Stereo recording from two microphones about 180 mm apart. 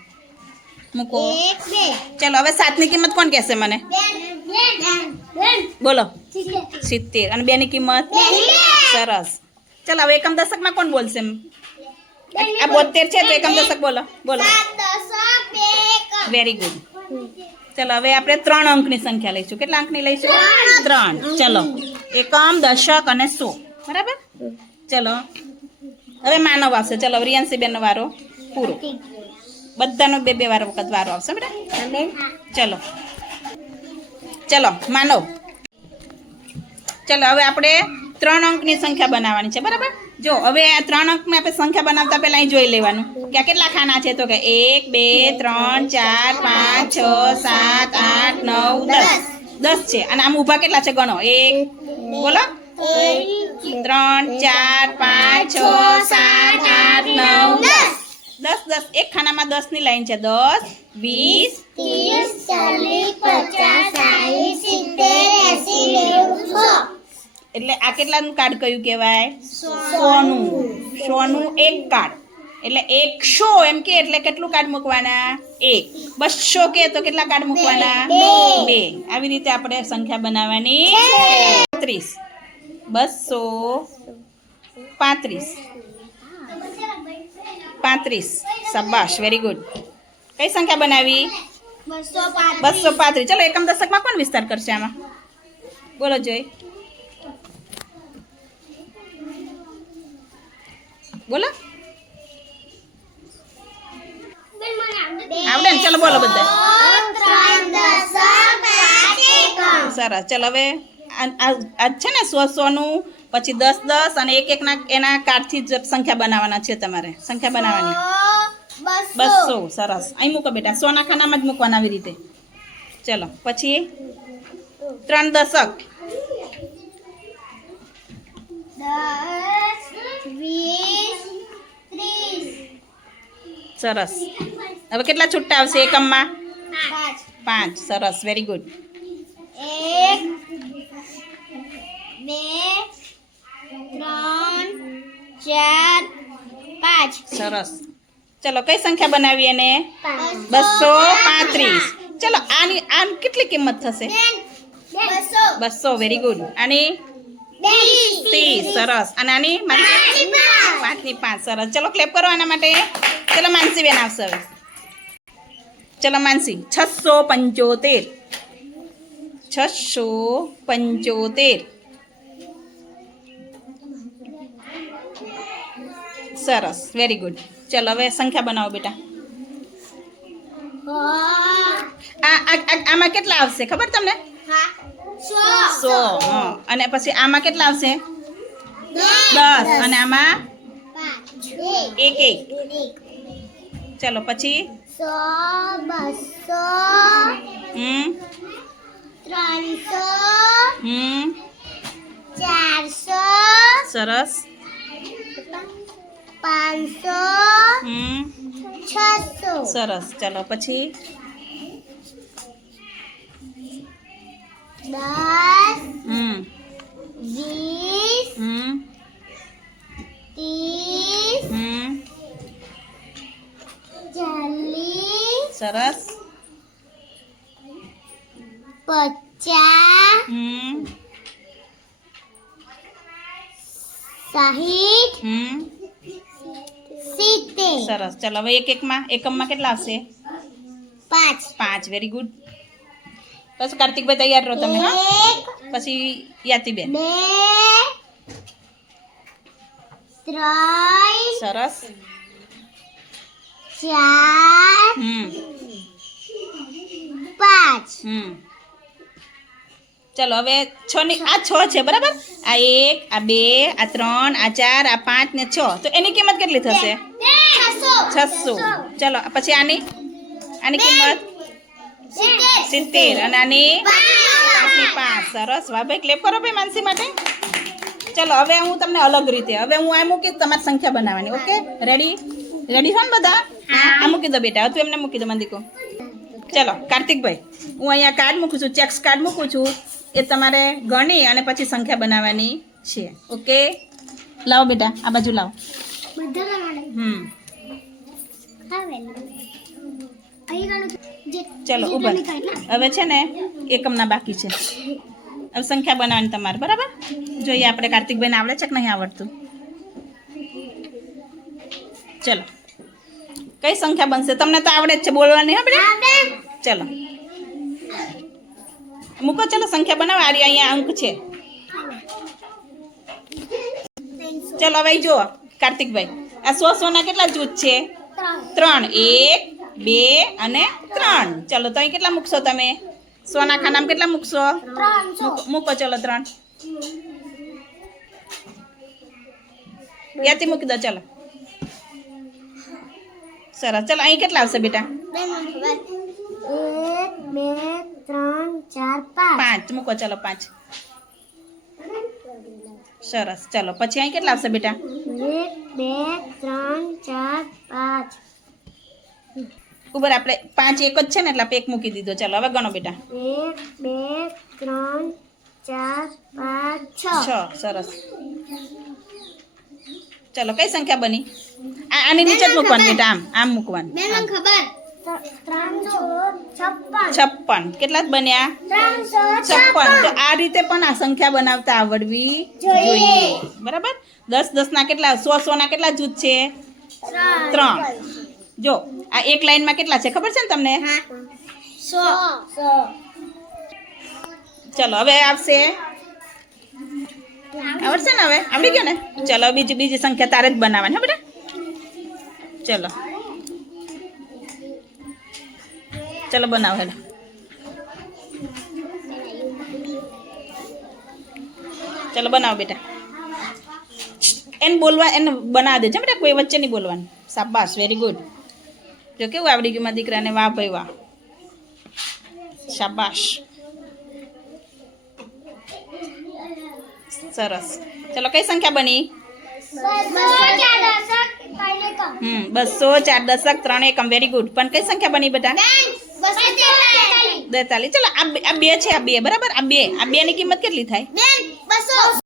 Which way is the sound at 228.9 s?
25° left (ahead or behind).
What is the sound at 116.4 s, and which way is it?
A woman's voice, 10° right (ahead or behind).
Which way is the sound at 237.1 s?
25° left (ahead or behind).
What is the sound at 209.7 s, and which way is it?
A woman's voice, centre (ahead or behind).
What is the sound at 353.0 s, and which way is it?
A woman's voice, 5° right (ahead or behind).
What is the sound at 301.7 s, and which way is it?
A woman's voice, 10° right (ahead or behind).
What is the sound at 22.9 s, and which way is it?
Speech, 10° right (ahead or behind).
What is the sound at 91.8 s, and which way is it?
Speech, 25° left (ahead or behind).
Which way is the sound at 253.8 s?
15° left (ahead or behind).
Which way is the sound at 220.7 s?
5° right (ahead or behind).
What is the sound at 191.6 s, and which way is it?
A child's voice, 20° right (ahead or behind).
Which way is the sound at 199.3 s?
25° left (ahead or behind).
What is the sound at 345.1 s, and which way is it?
A child's voice, 65° right (ahead or behind).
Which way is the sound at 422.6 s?
Centre (ahead or behind).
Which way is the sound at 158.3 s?
Centre (ahead or behind).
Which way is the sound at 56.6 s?
5° right (ahead or behind).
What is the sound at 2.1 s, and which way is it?
A woman's voice, centre (ahead or behind).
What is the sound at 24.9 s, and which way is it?
A woman's voice, 20° right (ahead or behind).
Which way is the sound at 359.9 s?
5° right (ahead or behind).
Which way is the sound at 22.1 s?
15° right (ahead or behind).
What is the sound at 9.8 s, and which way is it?
Speech, 15° right (ahead or behind).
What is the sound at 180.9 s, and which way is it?
Child singing, 25° left (ahead or behind).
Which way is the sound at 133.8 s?
5° right (ahead or behind).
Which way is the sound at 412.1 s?
5° right (ahead or behind).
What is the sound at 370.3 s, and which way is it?
A woman's voice, 5° right (ahead or behind).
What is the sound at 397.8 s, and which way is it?
A woman's voice, 10° left (ahead or behind).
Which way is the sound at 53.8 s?
5° right (ahead or behind).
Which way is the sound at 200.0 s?
20° left (ahead or behind).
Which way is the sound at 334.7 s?
20° left (ahead or behind).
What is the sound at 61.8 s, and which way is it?
Child singing, 35° left (ahead or behind).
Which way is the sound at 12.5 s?
Centre (ahead or behind).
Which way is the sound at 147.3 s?
Centre (ahead or behind).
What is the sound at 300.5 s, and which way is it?
A child's voice, 70° left (ahead or behind).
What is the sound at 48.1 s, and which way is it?
A woman's voice, 5° right (ahead or behind).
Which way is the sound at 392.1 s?
30° right (ahead or behind).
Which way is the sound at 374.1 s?
65° right (ahead or behind).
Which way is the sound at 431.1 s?
15° left (ahead or behind).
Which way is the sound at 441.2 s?
75° right (ahead or behind).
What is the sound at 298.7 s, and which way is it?
A child's voice, 30° left (ahead or behind).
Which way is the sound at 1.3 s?
40° left (ahead or behind).